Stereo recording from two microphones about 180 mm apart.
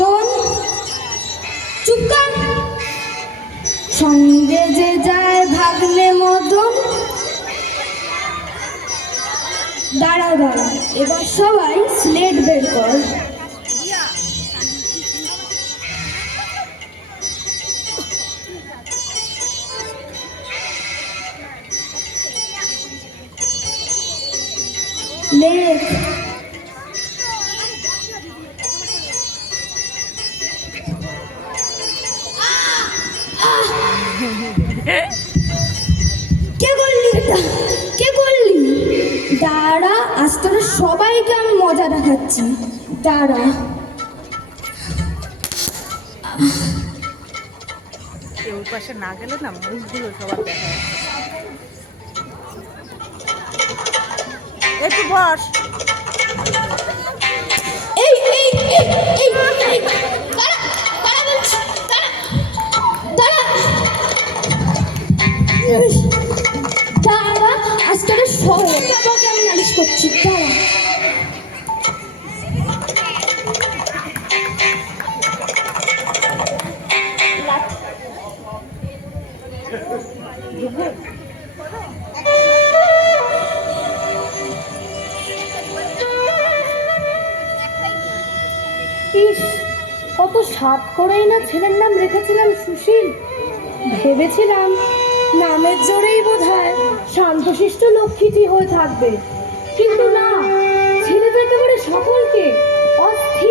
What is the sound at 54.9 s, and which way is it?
Speech, 45° left (ahead or behind).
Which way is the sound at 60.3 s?
25° left (ahead or behind).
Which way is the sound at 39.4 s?
35° left (ahead or behind).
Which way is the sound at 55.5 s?
40° left (ahead or behind).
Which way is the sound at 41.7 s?
35° left (ahead or behind).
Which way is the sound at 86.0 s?
35° left (ahead or behind).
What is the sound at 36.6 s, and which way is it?
Heart sounds, 35° left (ahead or behind).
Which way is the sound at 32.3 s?
35° left (ahead or behind).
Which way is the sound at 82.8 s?
30° left (ahead or behind).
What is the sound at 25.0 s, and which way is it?
Music, 35° left (ahead or behind).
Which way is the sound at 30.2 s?
10° left (ahead or behind).